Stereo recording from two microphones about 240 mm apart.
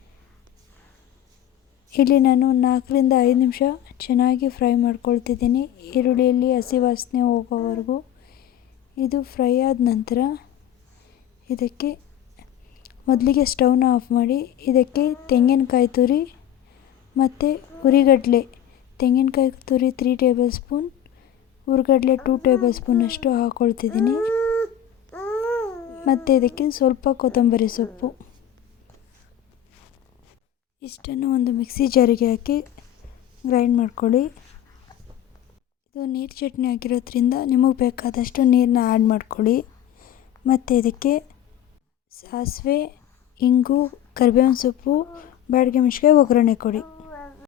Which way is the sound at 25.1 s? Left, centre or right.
Centre.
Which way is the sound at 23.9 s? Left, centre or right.
Left.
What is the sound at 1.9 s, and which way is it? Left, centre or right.
Speech, left.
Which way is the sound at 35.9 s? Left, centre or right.
Left.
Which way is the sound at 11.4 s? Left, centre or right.
Left.